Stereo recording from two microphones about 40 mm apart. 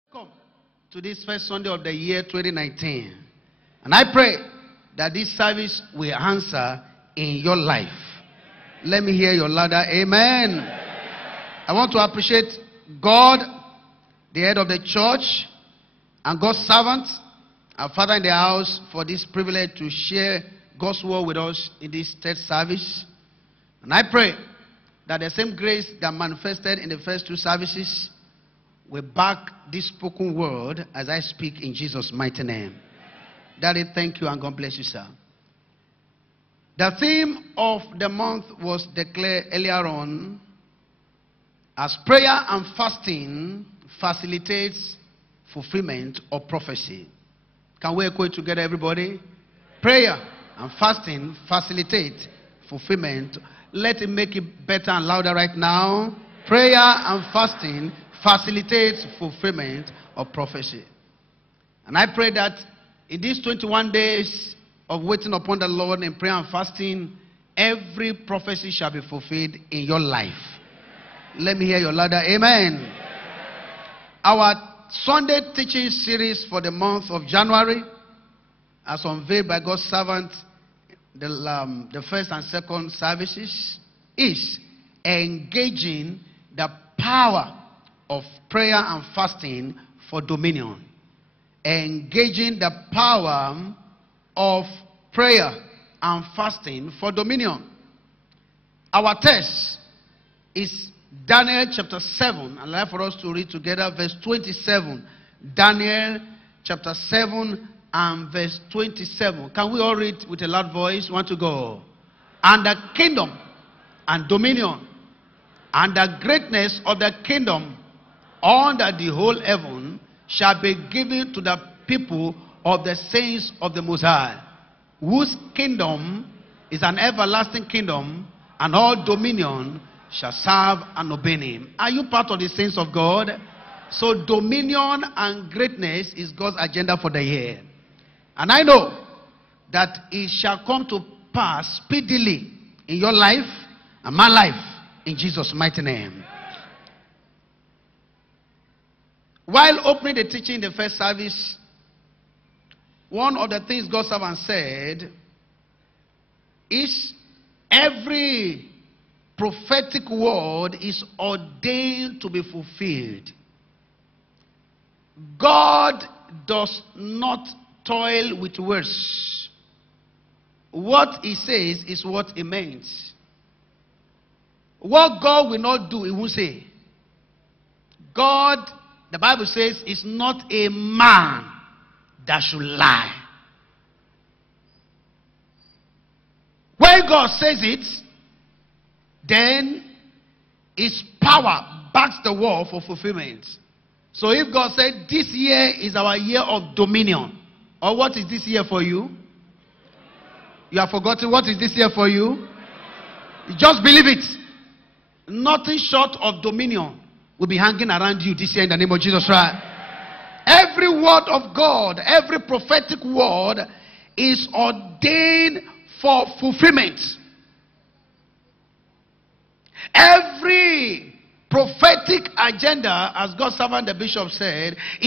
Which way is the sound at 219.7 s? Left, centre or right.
Right.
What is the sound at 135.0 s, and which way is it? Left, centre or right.
A man's voice, right.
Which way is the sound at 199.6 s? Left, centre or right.
Right.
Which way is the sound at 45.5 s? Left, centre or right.
Right.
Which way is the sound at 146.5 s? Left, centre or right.
Right.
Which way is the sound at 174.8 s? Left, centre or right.
Right.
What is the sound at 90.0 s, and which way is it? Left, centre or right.
A man's voice, right.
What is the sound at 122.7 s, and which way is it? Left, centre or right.
A man's voice, right.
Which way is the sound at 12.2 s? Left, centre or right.
Right.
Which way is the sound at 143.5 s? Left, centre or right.
Right.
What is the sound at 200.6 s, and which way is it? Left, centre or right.
A man's voice, right.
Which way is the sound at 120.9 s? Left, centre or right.
Right.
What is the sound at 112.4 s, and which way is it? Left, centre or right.
Duck, right.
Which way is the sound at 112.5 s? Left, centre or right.
Right.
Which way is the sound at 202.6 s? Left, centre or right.
Right.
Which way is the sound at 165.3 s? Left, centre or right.
Right.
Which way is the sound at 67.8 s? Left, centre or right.
Right.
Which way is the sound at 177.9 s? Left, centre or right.
Right.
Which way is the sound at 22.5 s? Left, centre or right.
Right.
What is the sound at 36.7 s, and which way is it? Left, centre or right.
A man's voice, right.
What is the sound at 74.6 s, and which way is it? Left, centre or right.
A man's voice, right.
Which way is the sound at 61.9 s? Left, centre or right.
Right.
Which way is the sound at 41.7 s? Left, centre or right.
Right.